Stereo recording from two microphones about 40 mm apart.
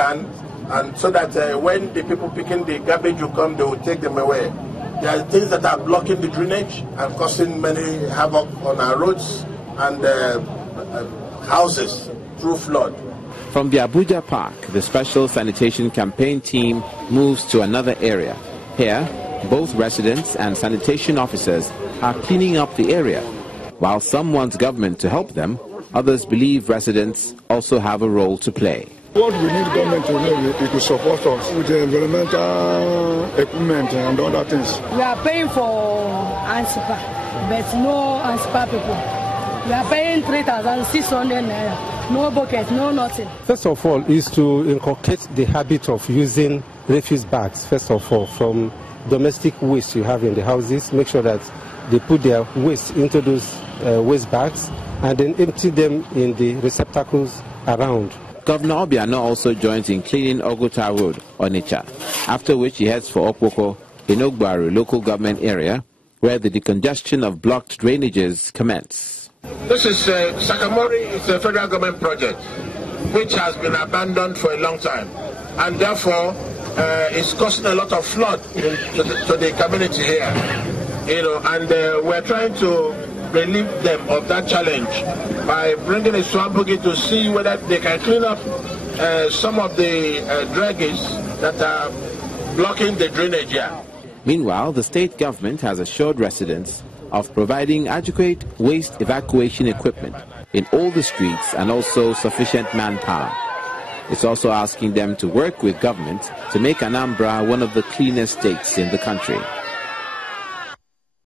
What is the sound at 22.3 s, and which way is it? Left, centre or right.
A man's voice, left.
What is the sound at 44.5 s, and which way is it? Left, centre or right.
Speech, left.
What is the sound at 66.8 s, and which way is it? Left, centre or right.
A man's voice, left.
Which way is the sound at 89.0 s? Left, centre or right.
Left.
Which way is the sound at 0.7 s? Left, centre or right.
Left.